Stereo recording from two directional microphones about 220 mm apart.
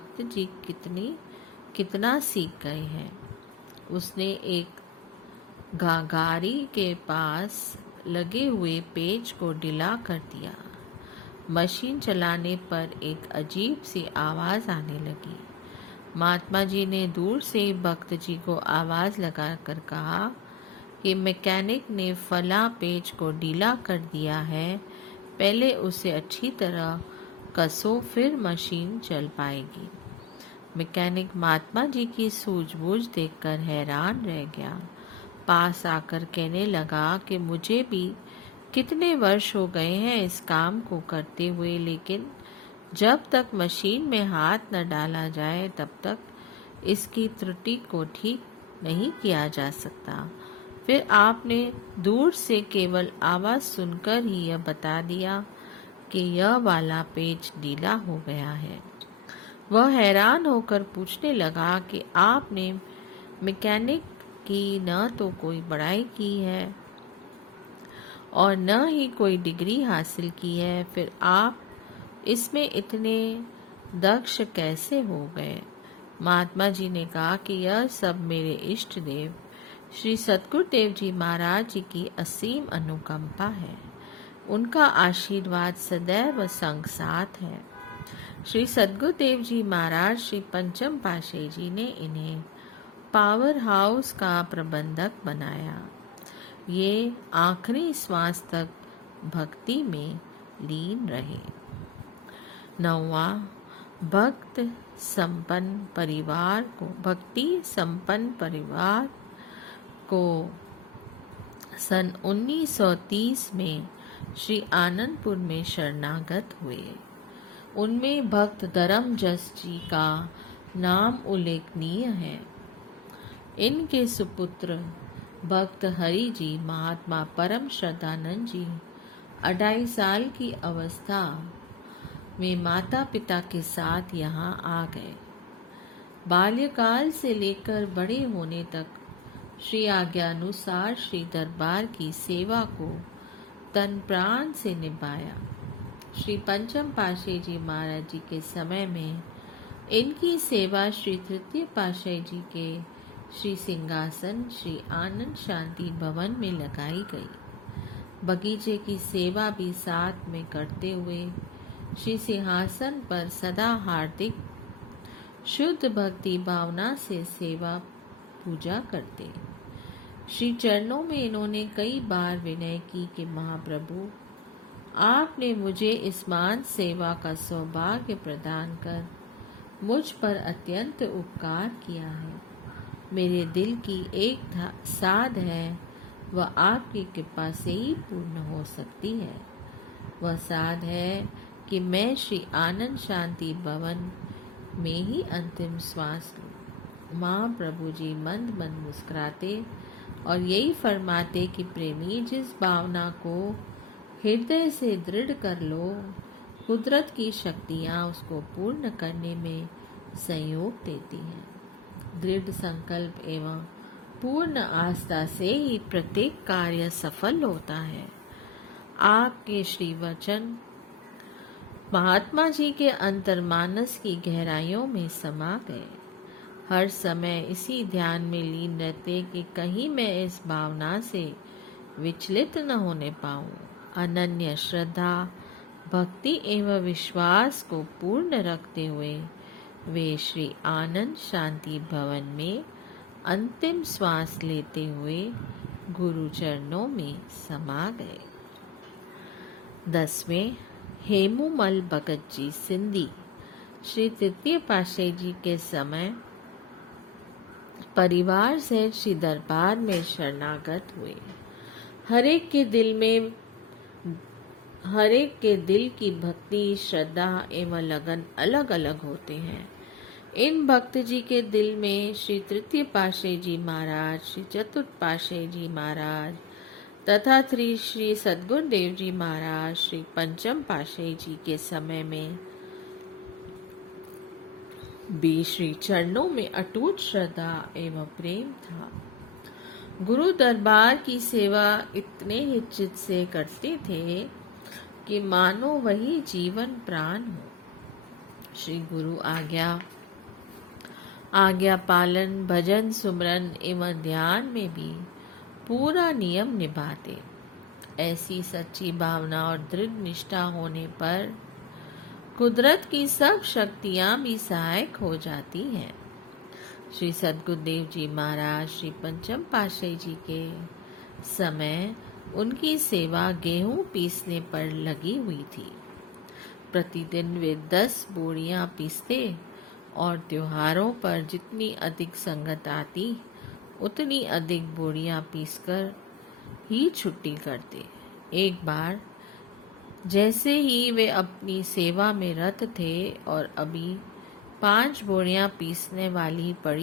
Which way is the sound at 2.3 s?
50° left (ahead or behind).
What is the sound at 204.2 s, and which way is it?
Speech, 40° left (ahead or behind).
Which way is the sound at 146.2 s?
45° left (ahead or behind).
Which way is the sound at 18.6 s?
55° left (ahead or behind).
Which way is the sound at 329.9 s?
40° left (ahead or behind).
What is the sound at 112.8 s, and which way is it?
A woman's voice, 55° left (ahead or behind).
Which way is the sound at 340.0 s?
45° left (ahead or behind).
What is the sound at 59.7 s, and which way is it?
A woman's voice, 50° left (ahead or behind).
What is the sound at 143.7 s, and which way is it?
A woman's voice, 45° left (ahead or behind).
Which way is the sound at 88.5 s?
55° left (ahead or behind).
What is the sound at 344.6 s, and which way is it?
Speech, 45° left (ahead or behind).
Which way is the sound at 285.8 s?
45° left (ahead or behind).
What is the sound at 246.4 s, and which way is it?
A woman's voice, 45° left (ahead or behind).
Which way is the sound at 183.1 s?
45° left (ahead or behind).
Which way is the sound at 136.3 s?
45° left (ahead or behind).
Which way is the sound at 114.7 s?
50° left (ahead or behind).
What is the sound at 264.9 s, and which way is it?
A woman's voice, 50° left (ahead or behind).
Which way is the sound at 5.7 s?
50° left (ahead or behind).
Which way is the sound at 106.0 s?
55° left (ahead or behind).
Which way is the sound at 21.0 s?
55° left (ahead or behind).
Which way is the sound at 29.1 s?
55° left (ahead or behind).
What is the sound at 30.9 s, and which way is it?
A woman's voice, 55° left (ahead or behind).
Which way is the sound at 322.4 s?
45° left (ahead or behind).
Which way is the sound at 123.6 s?
60° left (ahead or behind).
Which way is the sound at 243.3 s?
45° left (ahead or behind).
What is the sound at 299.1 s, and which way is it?
Speech, 45° left (ahead or behind).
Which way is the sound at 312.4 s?
45° left (ahead or behind).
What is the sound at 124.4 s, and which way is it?
A woman's voice, 40° left (ahead or behind).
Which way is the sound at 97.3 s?
55° left (ahead or behind).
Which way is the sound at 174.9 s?
35° left (ahead or behind).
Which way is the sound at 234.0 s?
50° left (ahead or behind).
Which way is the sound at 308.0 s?
45° left (ahead or behind).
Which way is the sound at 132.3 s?
40° left (ahead or behind).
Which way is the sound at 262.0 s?
45° left (ahead or behind).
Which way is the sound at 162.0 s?
45° left (ahead or behind).